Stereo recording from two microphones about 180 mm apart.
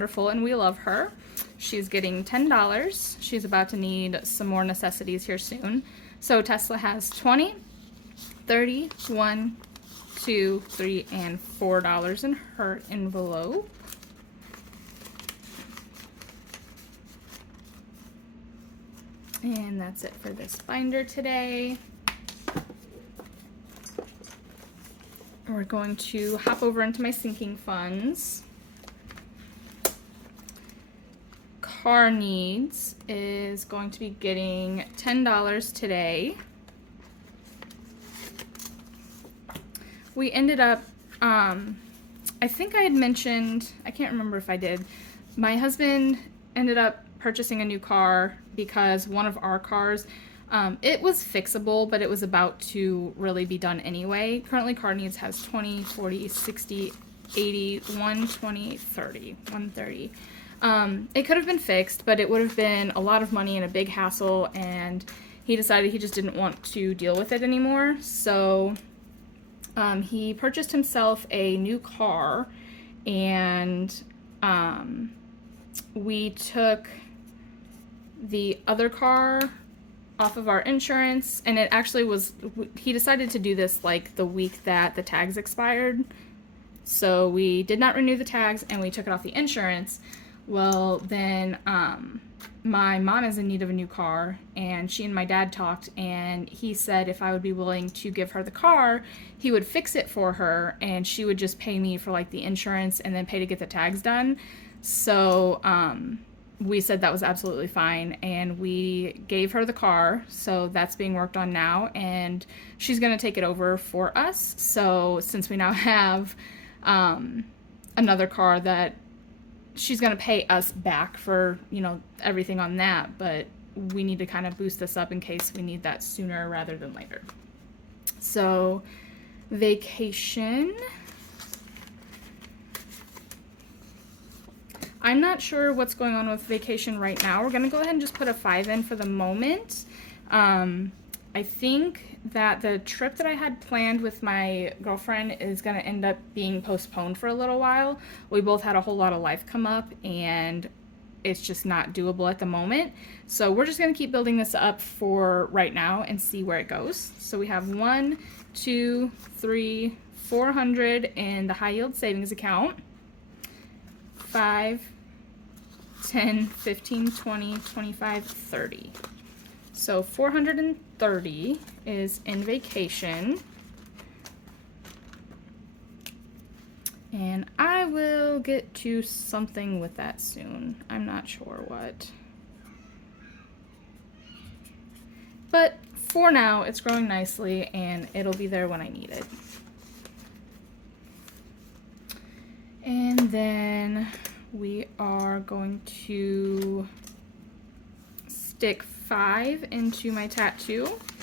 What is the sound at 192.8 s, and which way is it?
Speech, 65° left (ahead or behind).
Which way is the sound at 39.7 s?
55° left (ahead or behind).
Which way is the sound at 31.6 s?
50° left (ahead or behind).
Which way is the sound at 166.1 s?
55° left (ahead or behind).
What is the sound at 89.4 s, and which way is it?
A woman's voice, 70° left (ahead or behind).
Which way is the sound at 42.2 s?
55° left (ahead or behind).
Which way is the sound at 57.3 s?
55° left (ahead or behind).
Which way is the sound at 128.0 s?
55° left (ahead or behind).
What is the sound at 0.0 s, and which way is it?
Speech, 60° left (ahead or behind).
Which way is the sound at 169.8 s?
60° left (ahead or behind).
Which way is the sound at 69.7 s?
50° left (ahead or behind).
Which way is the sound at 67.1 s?
90° left.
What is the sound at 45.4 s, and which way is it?
A woman's voice, 50° left (ahead or behind).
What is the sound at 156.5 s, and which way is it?
Speech, 55° left (ahead or behind).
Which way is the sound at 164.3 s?
55° left (ahead or behind).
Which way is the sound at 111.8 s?
55° left (ahead or behind).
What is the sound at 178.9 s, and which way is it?
Speech, 50° left (ahead or behind).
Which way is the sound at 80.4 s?
75° left (ahead or behind).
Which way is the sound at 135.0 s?
55° left (ahead or behind).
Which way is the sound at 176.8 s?
55° left (ahead or behind).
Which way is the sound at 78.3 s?
55° left (ahead or behind).